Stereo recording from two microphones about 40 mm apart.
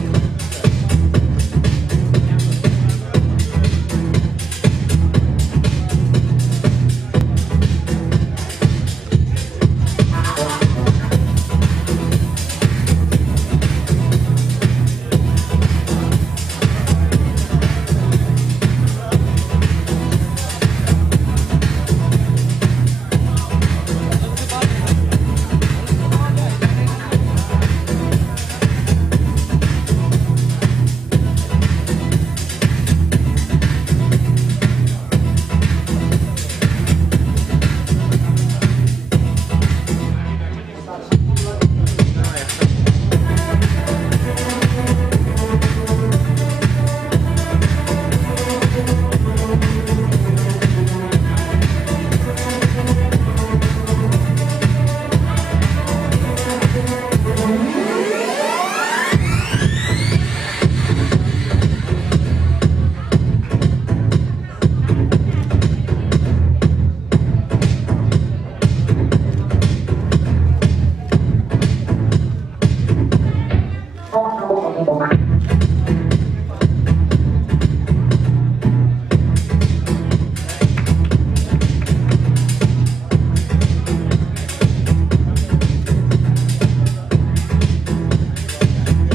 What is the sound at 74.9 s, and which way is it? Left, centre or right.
Music, centre.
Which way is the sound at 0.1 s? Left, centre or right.
Centre.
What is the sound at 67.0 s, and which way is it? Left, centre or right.
Music, centre.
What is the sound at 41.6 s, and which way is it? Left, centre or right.
Music, centre.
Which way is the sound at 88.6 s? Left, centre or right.
Centre.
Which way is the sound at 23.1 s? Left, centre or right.
Centre.